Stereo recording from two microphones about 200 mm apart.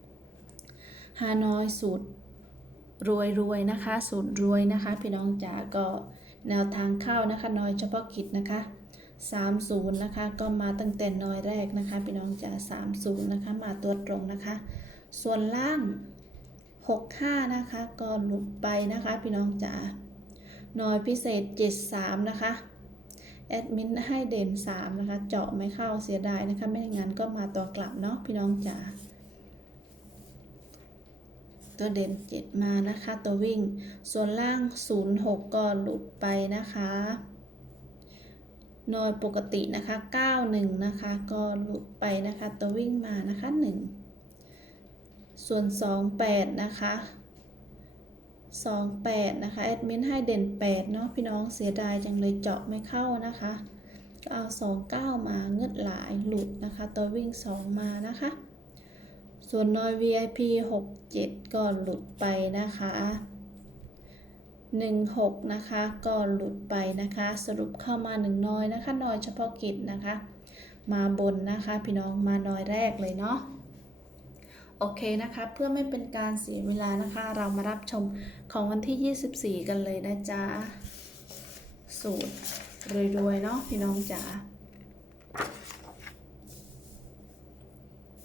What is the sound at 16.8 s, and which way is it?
A woman's voice, 35° right (ahead or behind).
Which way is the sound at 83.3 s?
Centre (ahead or behind).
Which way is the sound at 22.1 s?
30° right (ahead or behind).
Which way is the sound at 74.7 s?
5° left (ahead or behind).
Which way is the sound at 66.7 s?
30° right (ahead or behind).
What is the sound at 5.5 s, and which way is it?
A woman's voice, 30° right (ahead or behind).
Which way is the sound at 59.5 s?
30° right (ahead or behind).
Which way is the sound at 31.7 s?
30° right (ahead or behind).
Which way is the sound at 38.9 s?
30° right (ahead or behind).